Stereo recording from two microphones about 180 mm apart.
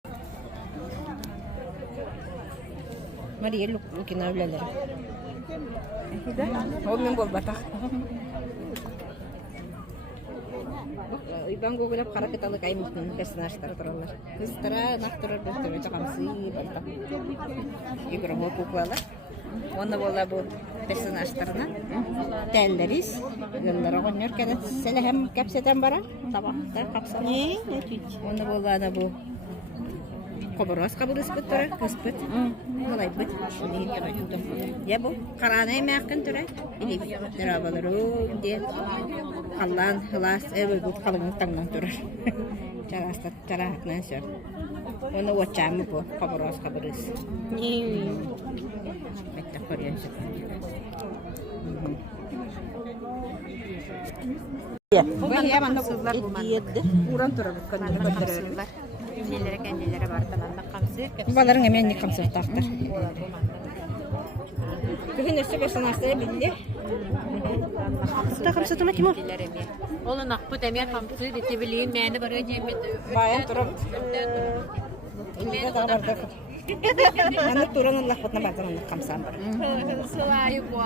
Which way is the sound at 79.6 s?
45° right (ahead or behind).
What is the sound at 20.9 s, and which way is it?
A woman's voice, 45° left (ahead or behind).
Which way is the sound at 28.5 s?
45° left (ahead or behind).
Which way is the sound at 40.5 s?
45° left (ahead or behind).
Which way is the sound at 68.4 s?
50° right (ahead or behind).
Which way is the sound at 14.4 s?
55° left (ahead or behind).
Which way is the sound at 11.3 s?
60° left (ahead or behind).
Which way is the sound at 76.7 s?
40° right (ahead or behind).